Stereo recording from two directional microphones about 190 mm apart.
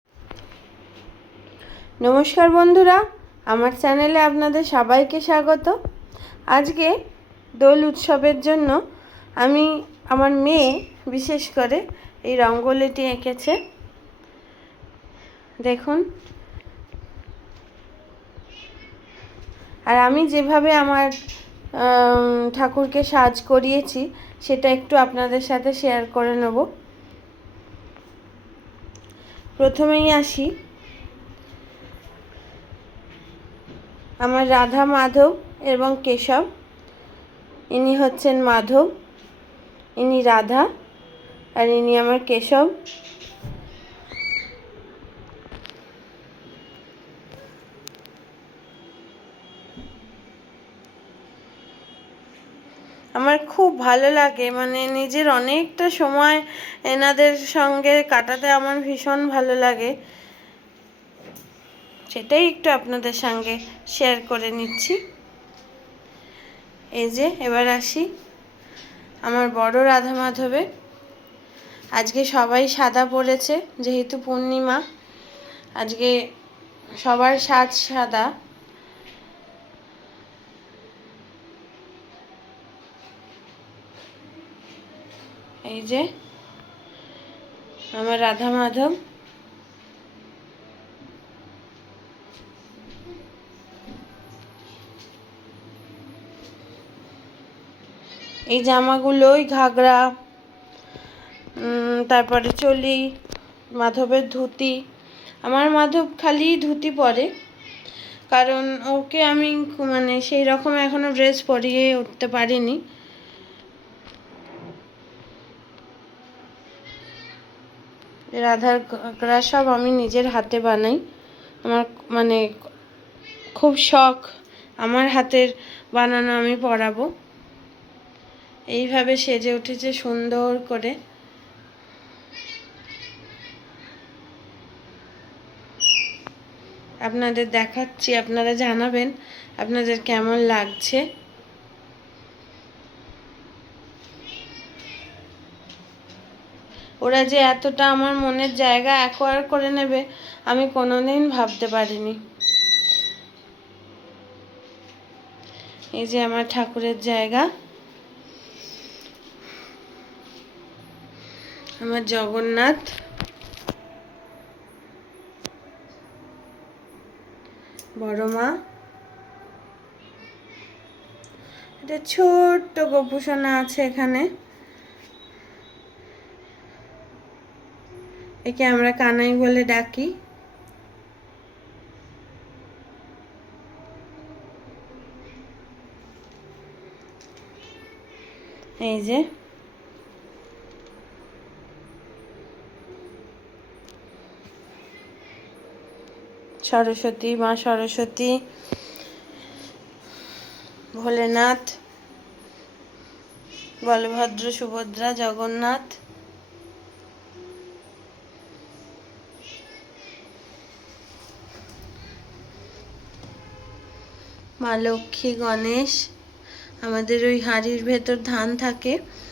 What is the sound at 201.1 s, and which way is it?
Speech, 10° right (ahead or behind).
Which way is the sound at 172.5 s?
Centre (ahead or behind).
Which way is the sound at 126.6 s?
5° left (ahead or behind).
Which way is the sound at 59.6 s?
5° right (ahead or behind).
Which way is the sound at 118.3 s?
10° left (ahead or behind).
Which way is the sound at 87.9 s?
5° right (ahead or behind).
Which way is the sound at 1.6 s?
15° right (ahead or behind).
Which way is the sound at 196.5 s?
10° right (ahead or behind).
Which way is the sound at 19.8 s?
15° right (ahead or behind).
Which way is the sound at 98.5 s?
15° right (ahead or behind).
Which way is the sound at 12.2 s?
10° right (ahead or behind).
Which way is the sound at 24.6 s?
5° right (ahead or behind).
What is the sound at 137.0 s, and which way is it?
A woman's voice, 10° left (ahead or behind).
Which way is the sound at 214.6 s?
5° right (ahead or behind).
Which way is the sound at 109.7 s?
Centre (ahead or behind).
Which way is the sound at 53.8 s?
5° right (ahead or behind).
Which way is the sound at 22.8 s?
20° right (ahead or behind).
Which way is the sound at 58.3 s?
10° left (ahead or behind).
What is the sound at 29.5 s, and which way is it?
A woman's voice, 10° right (ahead or behind).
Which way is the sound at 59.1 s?
Centre (ahead or behind).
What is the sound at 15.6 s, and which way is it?
Speech, 5° right (ahead or behind).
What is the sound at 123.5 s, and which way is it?
Speech, 10° right (ahead or behind).